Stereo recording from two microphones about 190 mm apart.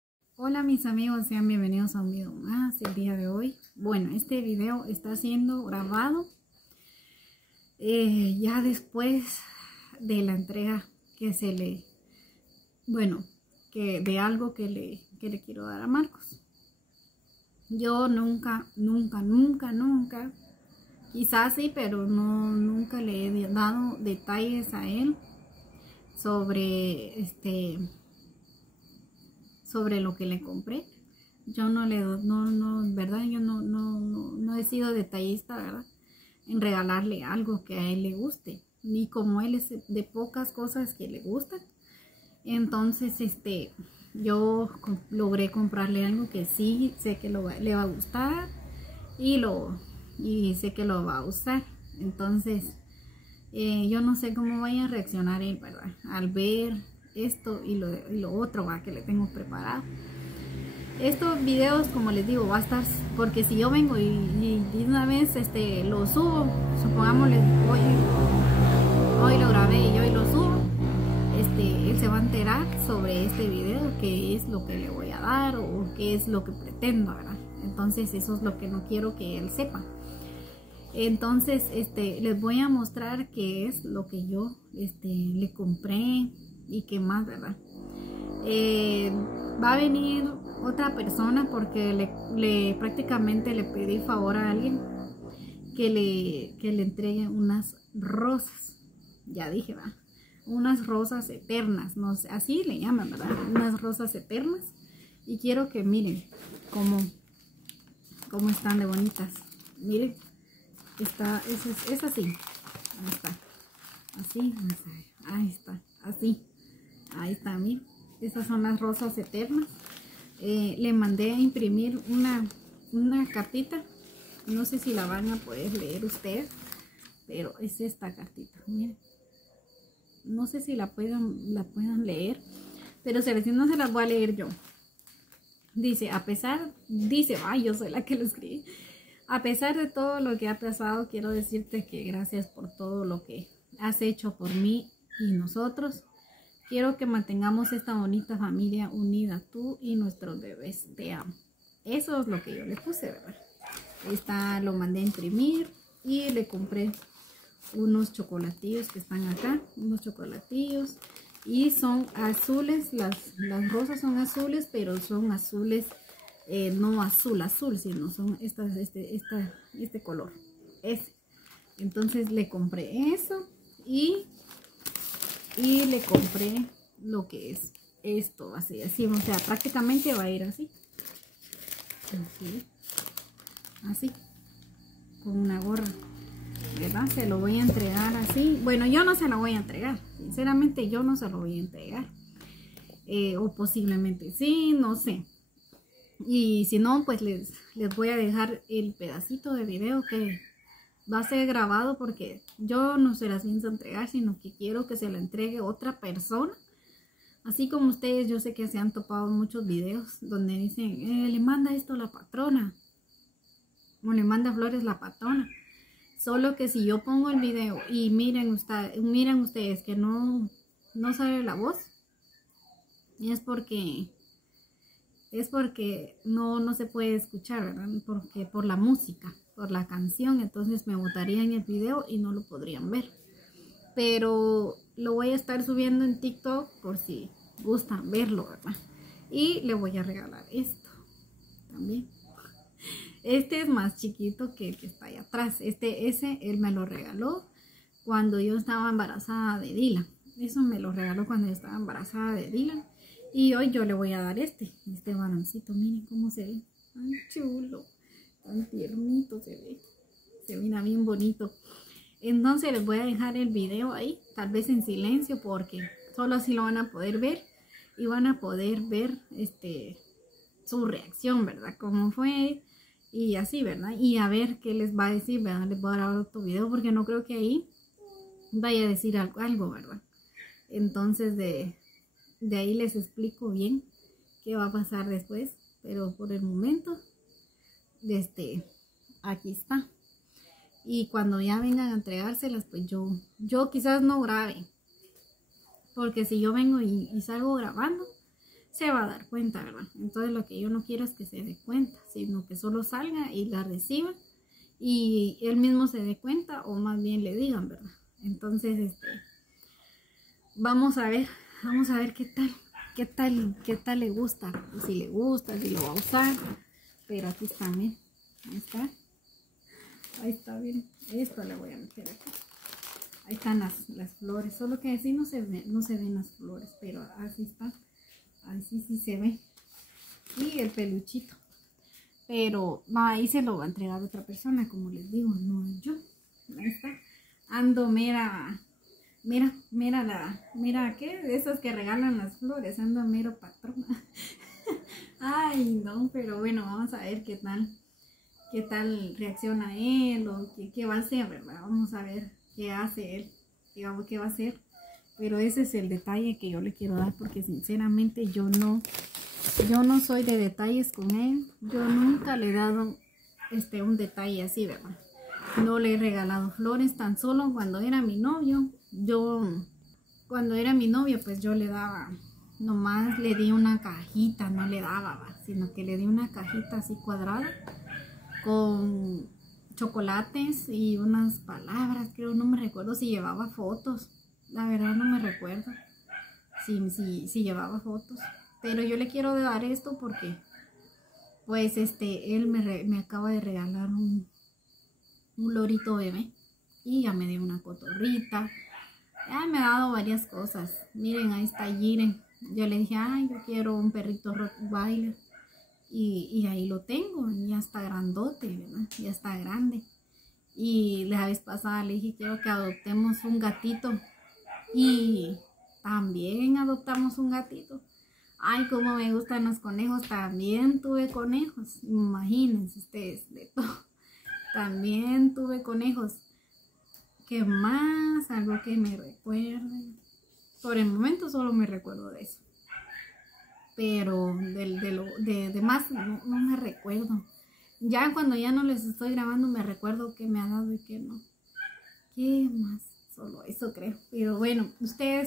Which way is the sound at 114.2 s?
20° left (ahead or behind).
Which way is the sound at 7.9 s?
10° left (ahead or behind).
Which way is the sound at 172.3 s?
Centre (ahead or behind).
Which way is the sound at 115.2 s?
10° left (ahead or behind).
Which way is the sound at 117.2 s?
15° left (ahead or behind).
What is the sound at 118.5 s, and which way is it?
A woman's voice, 10° left (ahead or behind).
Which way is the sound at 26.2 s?
10° left (ahead or behind).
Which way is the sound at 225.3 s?
Centre (ahead or behind).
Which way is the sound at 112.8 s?
15° right (ahead or behind).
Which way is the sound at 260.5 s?
5° left (ahead or behind).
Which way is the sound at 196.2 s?
Centre (ahead or behind).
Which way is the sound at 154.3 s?
Centre (ahead or behind).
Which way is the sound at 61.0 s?
5° left (ahead or behind).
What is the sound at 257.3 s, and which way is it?
Speech, 15° left (ahead or behind).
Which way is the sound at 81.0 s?
10° left (ahead or behind).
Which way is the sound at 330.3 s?
5° left (ahead or behind).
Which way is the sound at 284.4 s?
10° left (ahead or behind).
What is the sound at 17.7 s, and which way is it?
A woman's voice, 5° left (ahead or behind).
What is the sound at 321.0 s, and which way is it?
Speech, 20° left (ahead or behind).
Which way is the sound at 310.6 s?
5° left (ahead or behind).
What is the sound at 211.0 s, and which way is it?
Speech, 5° left (ahead or behind).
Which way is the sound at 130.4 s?
5° right (ahead or behind).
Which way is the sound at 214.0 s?
5° left (ahead or behind).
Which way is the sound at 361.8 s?
10° left (ahead or behind).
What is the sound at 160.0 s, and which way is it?
Speech, 15° left (ahead or behind).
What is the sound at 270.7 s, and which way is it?
A woman's voice, centre (ahead or behind).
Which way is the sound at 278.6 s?
Centre (ahead or behind).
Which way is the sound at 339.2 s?
Centre (ahead or behind).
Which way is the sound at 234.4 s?
Centre (ahead or behind).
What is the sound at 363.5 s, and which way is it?
Speech, centre (ahead or behind).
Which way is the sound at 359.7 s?
15° right (ahead or behind).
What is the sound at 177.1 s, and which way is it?
Speech, centre (ahead or behind).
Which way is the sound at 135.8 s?
5° left (ahead or behind).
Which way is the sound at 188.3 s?
15° left (ahead or behind).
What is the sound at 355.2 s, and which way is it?
Speech, 10° left (ahead or behind).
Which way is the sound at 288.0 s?
Centre (ahead or behind).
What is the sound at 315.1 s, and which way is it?
Speech, 20° left (ahead or behind).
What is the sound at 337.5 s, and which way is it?
Speech, centre (ahead or behind).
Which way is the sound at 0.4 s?
10° left (ahead or behind).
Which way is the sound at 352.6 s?
Centre (ahead or behind).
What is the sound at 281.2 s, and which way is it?
Speech, centre (ahead or behind).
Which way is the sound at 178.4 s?
5° left (ahead or behind).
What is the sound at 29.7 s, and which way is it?
Speech, 5° left (ahead or behind).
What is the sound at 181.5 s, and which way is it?
Crumpling, 35° left (ahead or behind).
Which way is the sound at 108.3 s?
10° left (ahead or behind).